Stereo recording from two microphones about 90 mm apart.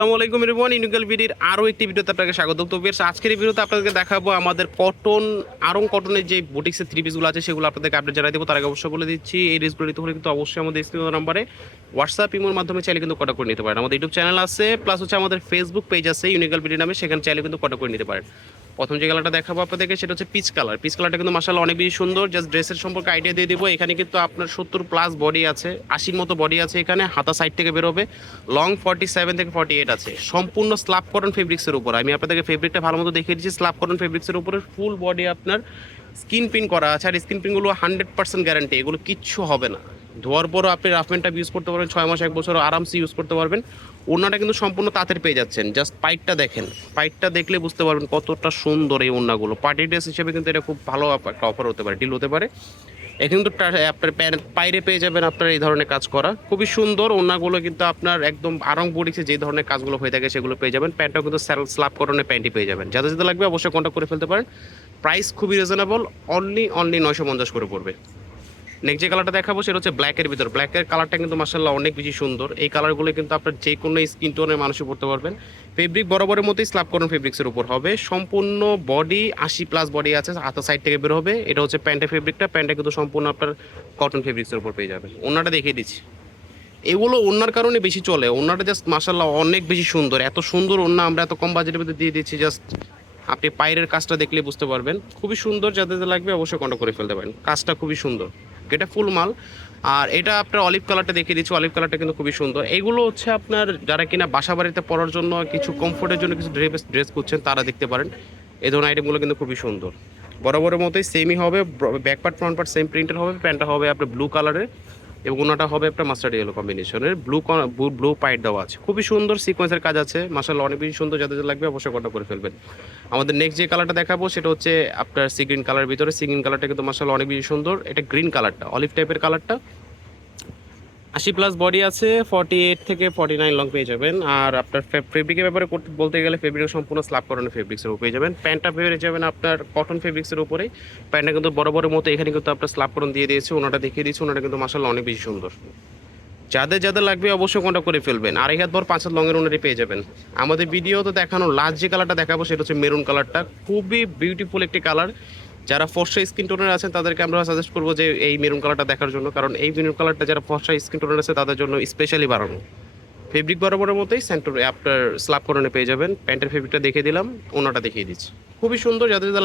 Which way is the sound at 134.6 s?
20° right (ahead or behind).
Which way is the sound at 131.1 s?
90° right.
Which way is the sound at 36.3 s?
30° right (ahead or behind).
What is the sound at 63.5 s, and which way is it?
Speech, 55° right (ahead or behind).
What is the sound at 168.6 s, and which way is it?
Speech, 65° right (ahead or behind).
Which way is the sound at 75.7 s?
50° right (ahead or behind).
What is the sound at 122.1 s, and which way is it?
Speech, 55° right (ahead or behind).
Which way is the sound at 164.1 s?
50° right (ahead or behind).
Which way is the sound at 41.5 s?
50° right (ahead or behind).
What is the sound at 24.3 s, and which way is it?
Speech, 50° right (ahead or behind).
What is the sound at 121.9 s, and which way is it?
Speech, 40° right (ahead or behind).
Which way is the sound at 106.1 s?
45° right (ahead or behind).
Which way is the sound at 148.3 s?
40° right (ahead or behind).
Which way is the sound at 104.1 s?
20° right (ahead or behind).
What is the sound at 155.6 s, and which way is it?
Speech, 60° right (ahead or behind).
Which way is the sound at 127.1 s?
45° right (ahead or behind).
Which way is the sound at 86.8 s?
40° right (ahead or behind).